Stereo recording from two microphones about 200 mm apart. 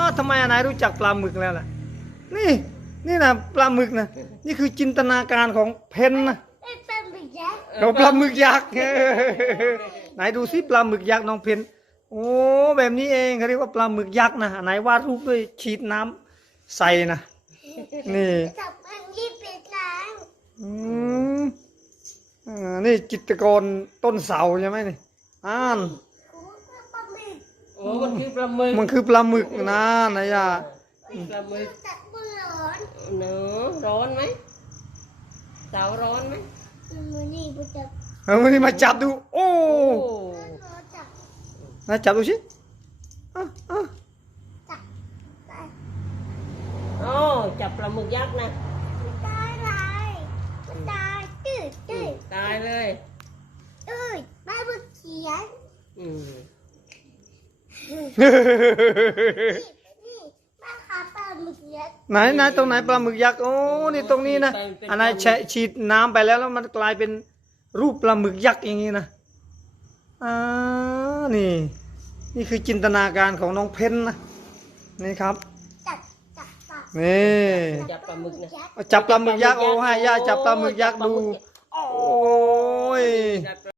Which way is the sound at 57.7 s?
10° left (ahead or behind).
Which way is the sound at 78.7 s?
5° right (ahead or behind).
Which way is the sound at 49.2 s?
10° left (ahead or behind).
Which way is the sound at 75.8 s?
Centre (ahead or behind).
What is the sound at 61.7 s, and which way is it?
A child's voice, centre (ahead or behind).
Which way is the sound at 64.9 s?
Centre (ahead or behind).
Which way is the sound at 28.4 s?
Centre (ahead or behind).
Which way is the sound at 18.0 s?
Centre (ahead or behind).